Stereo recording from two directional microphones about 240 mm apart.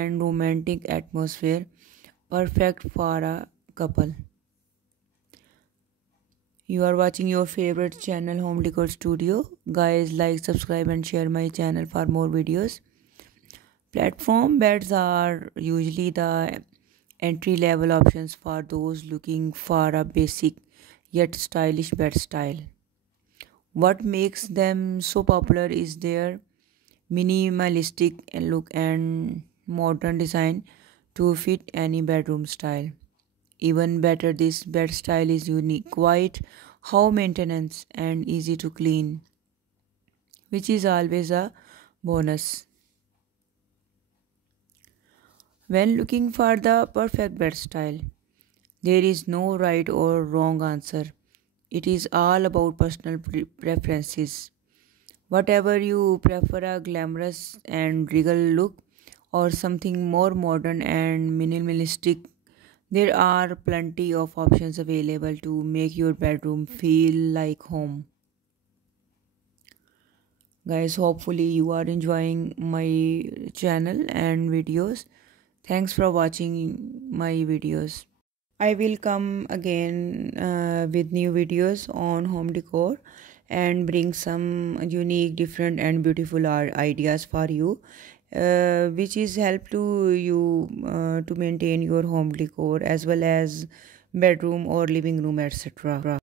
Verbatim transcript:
and romantic atmosphere, perfect for a couple. You are watching your favorite channel, Home Decor Studio. Guys, like, subscribe and share my channel for more videos. Platform beds are usually the entry level options for those looking for a basic yet stylish bed style. What makes them so popular is their minimalistic look and modern design to fit any bedroom style. Even better, this bed style is unique, quite high maintenance and easy to clean, which is always a bonus. When looking for the perfect bed style, there is no right or wrong answer. It is all about personal pre preferences. Whatever you prefer, a glamorous and regal look or something more modern and minimalistic, there are plenty of options available to make your bedroom feel like home. Guys, hopefully you are enjoying my channel and videos. Thanks for watching my videos. I will come again uh, with new videos on home decor and bring some unique, different and beautiful ideas for you, uh, which is help to you uh, to maintain your home decor as well as bedroom or living room, et cetera.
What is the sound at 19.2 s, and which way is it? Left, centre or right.
Speech, right.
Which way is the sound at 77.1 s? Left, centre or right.
Right.